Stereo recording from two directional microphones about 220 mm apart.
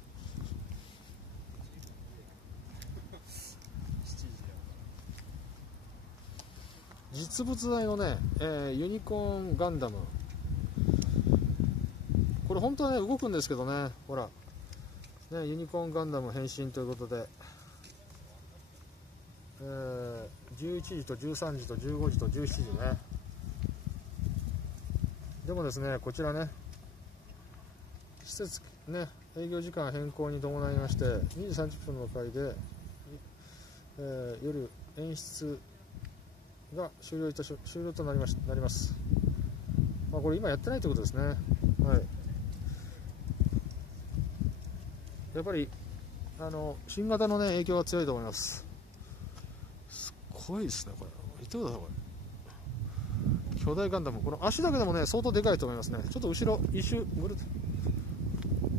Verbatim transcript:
実物大のね、えー、ユニコーンガンダム、これ本当はね動くんですけどね、ほらね、ユニコーンガンダム変身ということで、えー、じゅういちじとじゅうさんじとじゅうごじとじゅうしちじね。でもですね、こちらね、施設ね、営業時間変更に伴いましてにじさんじゅっぷんの回で、えー、夜演出が終了いたし終了となりましなります。まあこれ今やってないということですね。はい。やっぱりあの新型のね影響が強いと思います。すごいですねこれ。見てくださいこれ。巨大ガンダム、この足だけでもね相当でかいと思いますね。ちょっと後ろ一周ぐるっと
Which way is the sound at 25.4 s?
15° left (ahead or behind).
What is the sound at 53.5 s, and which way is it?
Speech, centre (ahead or behind).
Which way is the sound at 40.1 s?
15° left (ahead or behind).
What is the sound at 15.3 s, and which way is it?
Speech, 15° left (ahead or behind).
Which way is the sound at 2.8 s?
45° right (ahead or behind).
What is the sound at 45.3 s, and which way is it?
Speech, 10° left (ahead or behind).